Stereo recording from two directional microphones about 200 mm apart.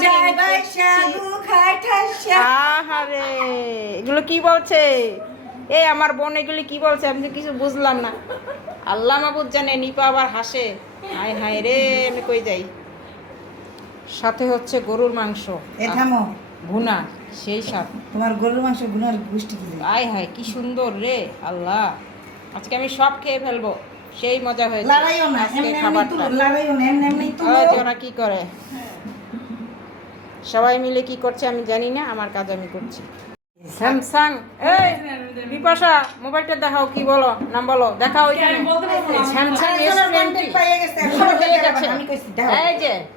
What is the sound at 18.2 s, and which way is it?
A man's voice, 60° right (ahead or behind).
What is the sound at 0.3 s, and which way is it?
Child singing, 55° right (ahead or behind).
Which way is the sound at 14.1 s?
15° left (ahead or behind).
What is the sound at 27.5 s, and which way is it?
A man's voice, 20° left (ahead or behind).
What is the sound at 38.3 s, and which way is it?
A woman's voice, 40° right (ahead or behind).